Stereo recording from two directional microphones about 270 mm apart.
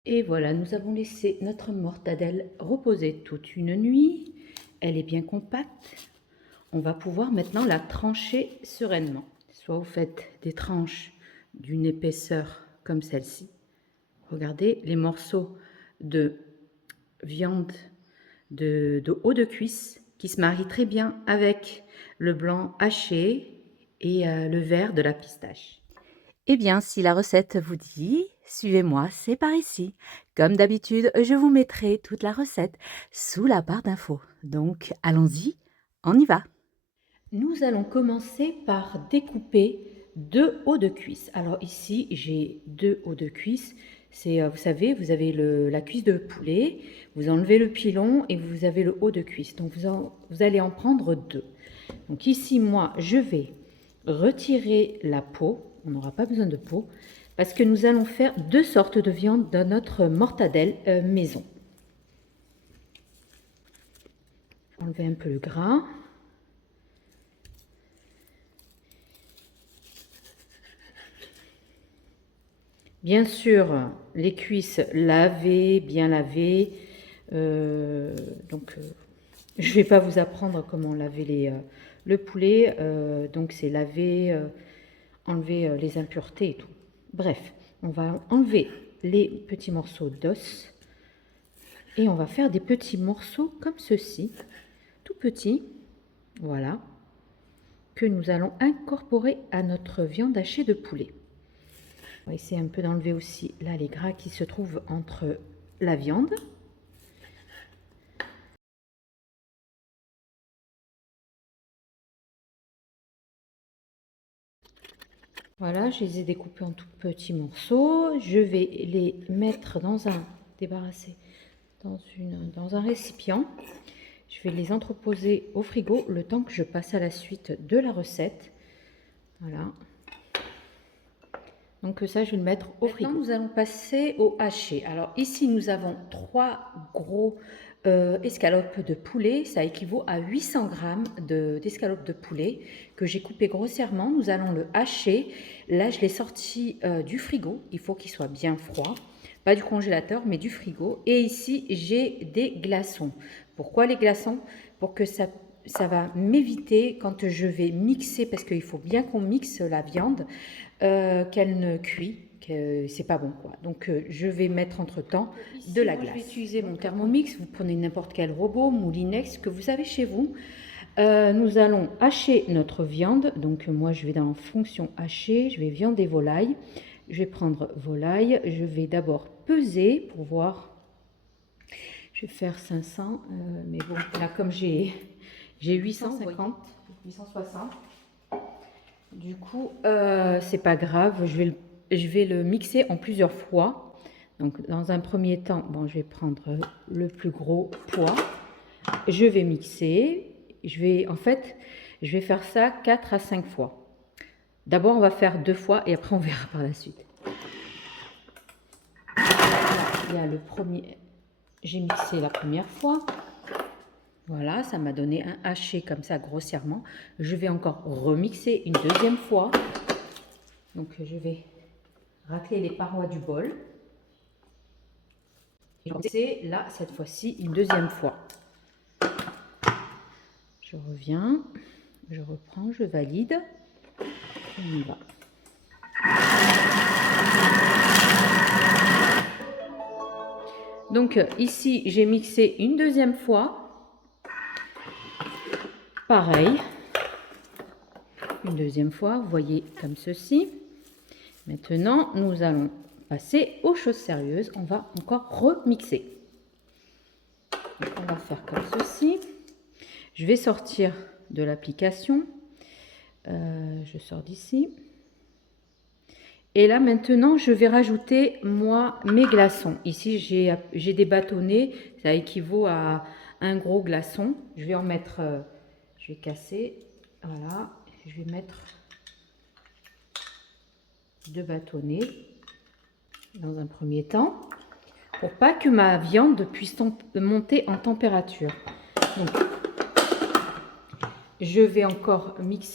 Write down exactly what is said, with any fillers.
Et voilà, nous avons laissé notre mortadelle reposer toute une nuit. Elle est bien compacte. On va pouvoir maintenant la trancher sereinement. Soit vous faites des tranches d'une épaisseur comme celle-ci. Regardez les morceaux de viande de, de haut de cuisse qui se marient très bien avec le blanc haché et euh, le vert de la pistache. Eh bien, si la recette vous dit, suivez-moi, c'est par ici. Comme d'habitude, je vous mettrai toute la recette sous la barre d'infos. Donc, allons-y, on y va. Nous allons commencer par découper deux hauts de cuisse. Alors ici, j'ai deux hauts de cuisse. C'est, vous savez, vous avez le, la cuisse de poulet, vous enlevez le pilon et vous avez le haut de cuisse. Donc, vous, en, vous allez en prendre deux. Donc ici, moi, je vais retirer la peau. On n'aura pas besoin de peau parce que nous allons faire deux sortes de viande dans notre mortadelle euh, maison. Enlever un peu le gras. Bien sûr, les cuisses lavées, bien lavées. Euh, donc, euh, je ne vais pas vous apprendre comment laver les, euh, le poulet. Euh, donc, c'est laver... Euh, enlever les impuretés et tout. Bref, on va enlever les petits morceaux d'os et on va faire des petits morceaux comme ceci, tout petits, voilà, que nous allons incorporer à notre viande hachée de poulet. On va essayer un peu d'enlever aussi là les gras qui se trouvent entre la viande. Voilà, je les ai découpés en tout petits morceaux. Je vais les mettre dans un débarrasser dans une dans un récipient. Je vais les entreposer au frigo le temps que je passe à la suite de la recette. Voilà. Donc ça, je vais le mettre au frigo. Maintenant, nous allons passer au haché. Alors ici, nous avons trois gros euh, escalopes de poulet. Ça équivaut à huit cents grammes d'escalopes de, de poulet que j'ai coupé grossièrement. Nous allons le hacher. Là, je l'ai sorti euh, du frigo. Il faut qu'il soit bien froid. Pas du congélateur, mais du frigo. Et ici, j'ai des glaçons. Pourquoi les glaçons? Pour que ça... ça va m'éviter quand je vais mixer, parce qu'il faut bien qu'on mixe la viande, euh, qu'elle ne cuit, que c'est pas bon quoi. Donc euh, je vais mettre entre temps Ici, de la glace. Je vais utiliser mon Thermomix, vous prenez n'importe quel robot, Moulinex, que vous avez chez vous. Euh, nous allons hacher notre viande, donc euh, moi je vais dans fonction hacher, je vais viande et volaille. Je vais prendre volaille, je vais d'abord peser pour voir, je vais faire cinq cents, euh, mais bon là comme j'ai... J'ai huit cent cinquante, huit cent soixante. Du coup, euh, c'est pas grave. Je vais, le, je vais le mixer en plusieurs fois. Donc, dans un premier temps, bon, je vais prendre le plus gros poids. Je vais mixer. Je vais, en fait, je vais faire ça quatre à cinq fois. D'abord, on va faire deux fois et après, on verra par la suite. Là, il y a le premier. J'ai mixé la première fois. Voilà, ça m'a donné un haché comme ça grossièrement. Je vais encore remixer une deuxième fois. Donc je vais racler les parois du bol. Et c'est là, cette fois-ci, une deuxième fois. Je reviens, je reprends, je valide. On y va. Donc ici, j'ai mixé une deuxième fois. Pareil, une deuxième fois, vous voyez comme ceci. Maintenant, nous allons passer aux choses sérieuses. On va encore remixer. Donc, on va faire comme ceci. Je vais sortir de l'application. Euh, je sors d'ici. Et là, maintenant, je vais rajouter, moi, mes glaçons. Ici, j'ai j'ai des bâtonnets. Ça équivaut à un gros glaçon. Je vais en mettre... Euh, Je vais casser, voilà, je vais mettre deux bâtonnets dans un premier temps pour pas que ma viande puisse monter en température. Donc, je vais encore mixer.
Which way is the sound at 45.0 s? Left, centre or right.
Left.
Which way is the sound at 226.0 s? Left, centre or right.
Left.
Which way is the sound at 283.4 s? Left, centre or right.
Left.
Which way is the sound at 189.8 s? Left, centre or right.
Left.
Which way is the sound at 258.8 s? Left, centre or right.
Left.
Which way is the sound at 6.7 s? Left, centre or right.
Left.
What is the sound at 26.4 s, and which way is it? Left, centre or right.
A woman's voice, centre.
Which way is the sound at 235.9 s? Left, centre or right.
Centre.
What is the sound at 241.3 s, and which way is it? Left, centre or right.
A woman's voice, left.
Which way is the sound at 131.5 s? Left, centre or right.
Left.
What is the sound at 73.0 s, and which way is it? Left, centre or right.
A woman's voice, left.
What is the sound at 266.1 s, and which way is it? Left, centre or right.
Speech, left.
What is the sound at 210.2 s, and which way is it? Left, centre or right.
Speech, left.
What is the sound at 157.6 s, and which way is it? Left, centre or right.
A woman's voice, left.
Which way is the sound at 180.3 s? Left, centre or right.
Left.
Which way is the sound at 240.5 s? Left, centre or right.
Left.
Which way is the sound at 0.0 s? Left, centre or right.
Left.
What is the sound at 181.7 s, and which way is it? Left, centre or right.
A woman's voice, left.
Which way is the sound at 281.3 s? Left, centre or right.
Left.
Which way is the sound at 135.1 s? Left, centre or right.
Left.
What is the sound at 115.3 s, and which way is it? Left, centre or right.
A woman's voice, left.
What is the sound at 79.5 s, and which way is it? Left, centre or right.
A woman's voice, left.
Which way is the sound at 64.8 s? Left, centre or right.
Left.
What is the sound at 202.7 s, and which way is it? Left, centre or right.
Speech, left.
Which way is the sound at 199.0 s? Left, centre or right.
Left.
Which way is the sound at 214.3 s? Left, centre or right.
Left.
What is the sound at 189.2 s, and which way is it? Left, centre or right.
Speech, left.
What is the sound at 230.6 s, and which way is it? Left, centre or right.
A woman's voice, left.